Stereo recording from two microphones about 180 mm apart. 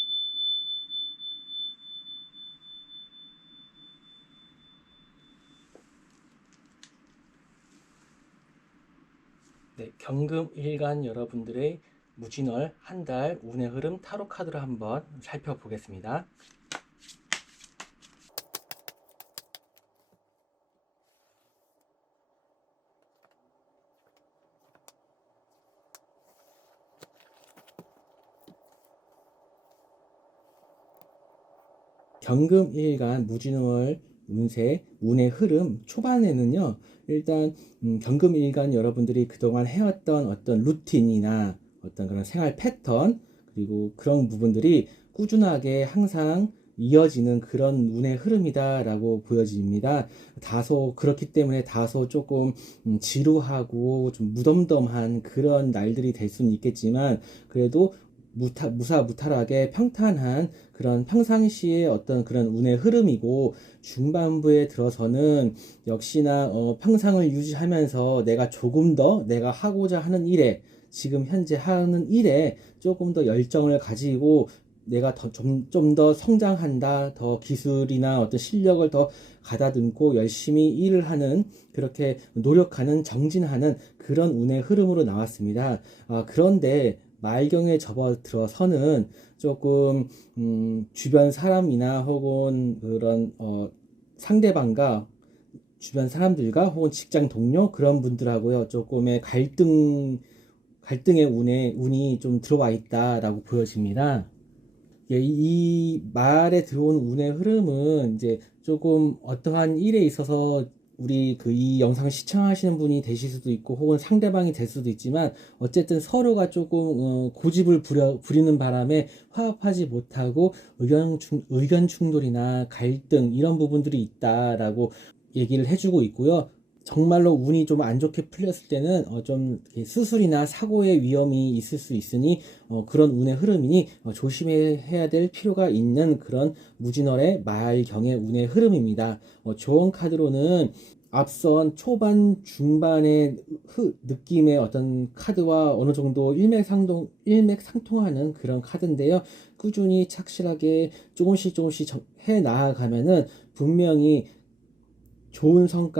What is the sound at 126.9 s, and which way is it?
Speech, 65° left (ahead or behind).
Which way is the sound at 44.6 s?
20° left (ahead or behind).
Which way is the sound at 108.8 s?
60° left (ahead or behind).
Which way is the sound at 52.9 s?
20° left (ahead or behind).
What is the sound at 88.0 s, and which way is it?
Speech, 20° left (ahead or behind).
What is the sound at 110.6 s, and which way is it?
Speech, 20° left (ahead or behind).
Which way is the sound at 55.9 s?
20° left (ahead or behind).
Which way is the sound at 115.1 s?
65° left (ahead or behind).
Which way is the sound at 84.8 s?
90° left.